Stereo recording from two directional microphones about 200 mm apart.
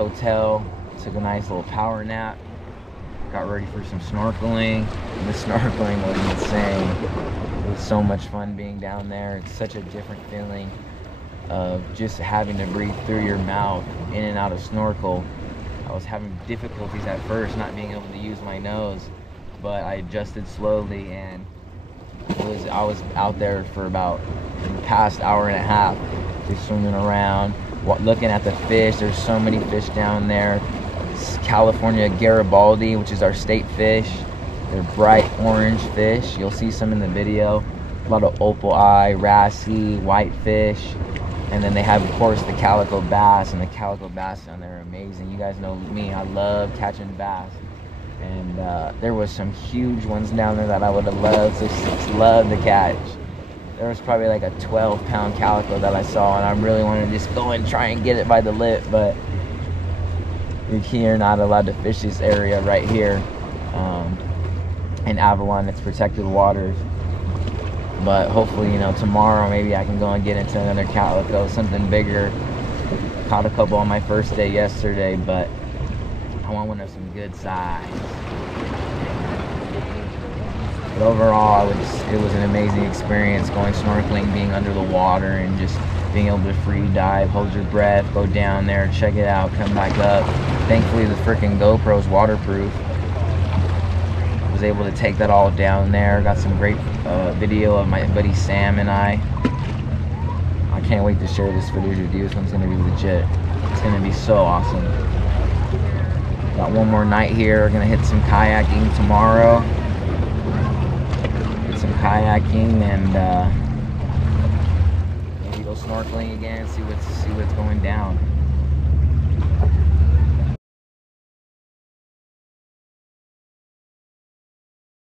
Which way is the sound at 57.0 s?
10° left (ahead or behind).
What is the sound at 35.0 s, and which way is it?
Speech, 25° right (ahead or behind).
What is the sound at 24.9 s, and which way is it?
Speech, 25° right (ahead or behind).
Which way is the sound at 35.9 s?
5° left (ahead or behind).